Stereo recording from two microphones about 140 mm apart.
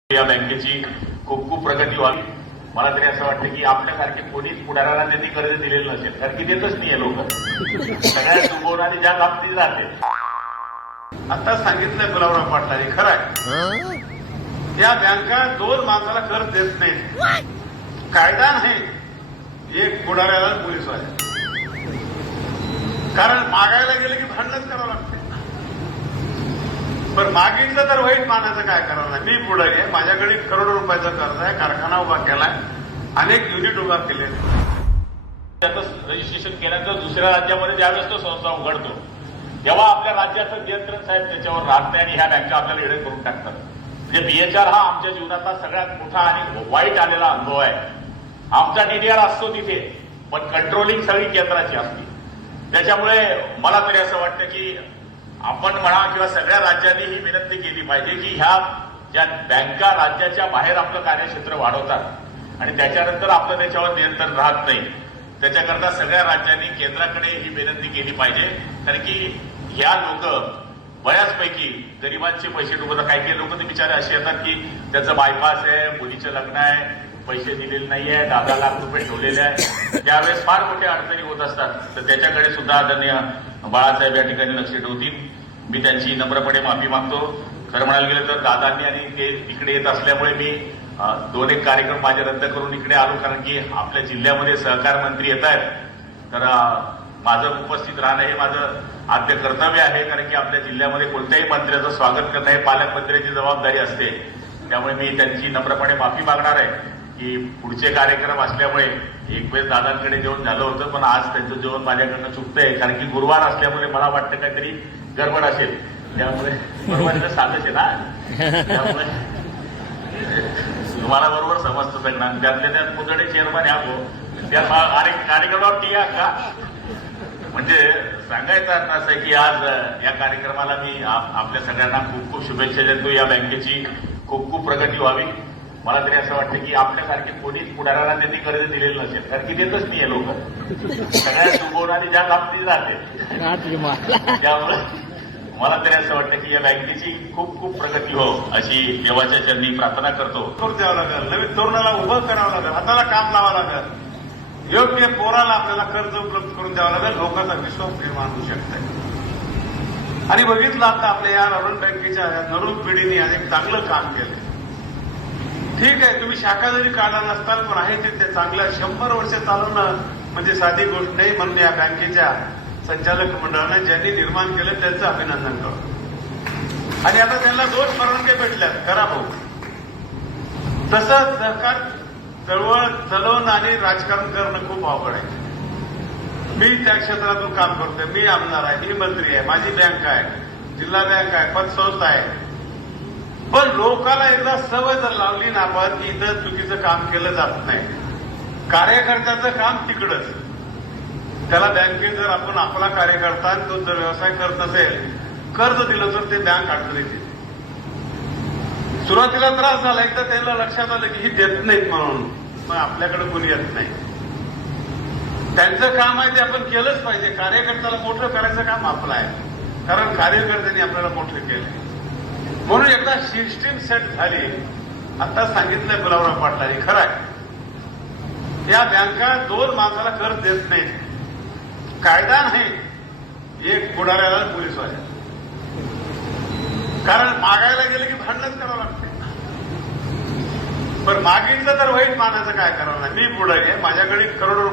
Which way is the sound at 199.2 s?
25° left (ahead or behind).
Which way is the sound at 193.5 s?
25° left (ahead or behind).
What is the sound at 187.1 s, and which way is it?
A man's voice, 25° left (ahead or behind).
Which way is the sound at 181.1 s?
30° left (ahead or behind).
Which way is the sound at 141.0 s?
25° left (ahead or behind).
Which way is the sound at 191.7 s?
30° left (ahead or behind).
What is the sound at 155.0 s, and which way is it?
A man's voice, 25° left (ahead or behind).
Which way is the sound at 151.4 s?
25° left (ahead or behind).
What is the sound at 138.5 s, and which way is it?
A man's voice, 25° right (ahead or behind).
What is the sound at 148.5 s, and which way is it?
A man's voice, 25° left (ahead or behind).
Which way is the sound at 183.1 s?
25° left (ahead or behind).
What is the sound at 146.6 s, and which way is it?
A man's voice, 25° left (ahead or behind).